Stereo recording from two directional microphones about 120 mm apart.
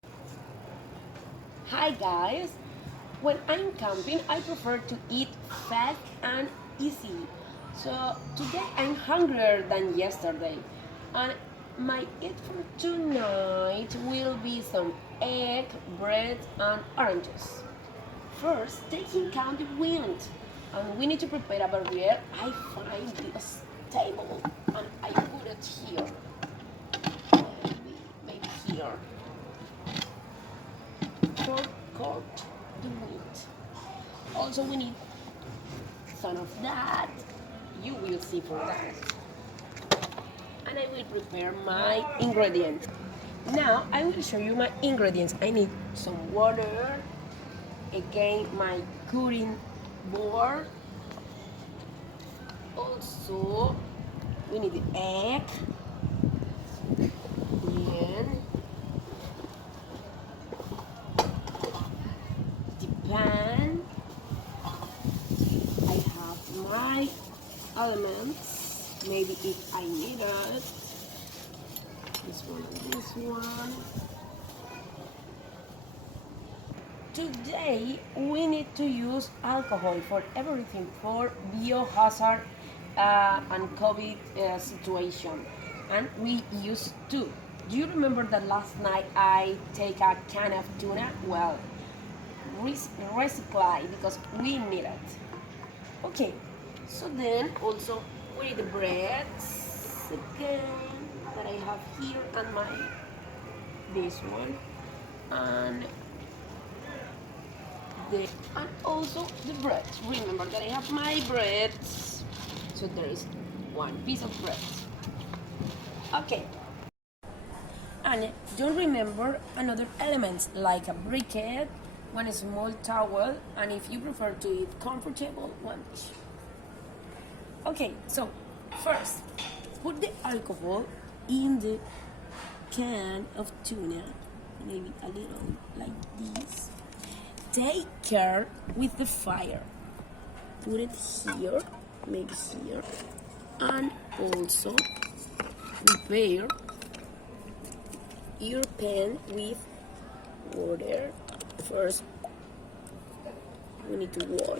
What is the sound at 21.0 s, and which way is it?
A woman's voice, 25° left (ahead or behind).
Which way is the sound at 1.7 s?
25° left (ahead or behind).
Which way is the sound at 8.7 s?
20° left (ahead or behind).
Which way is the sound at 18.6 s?
20° left (ahead or behind).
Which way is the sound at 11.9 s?
20° left (ahead or behind).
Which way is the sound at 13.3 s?
20° left (ahead or behind).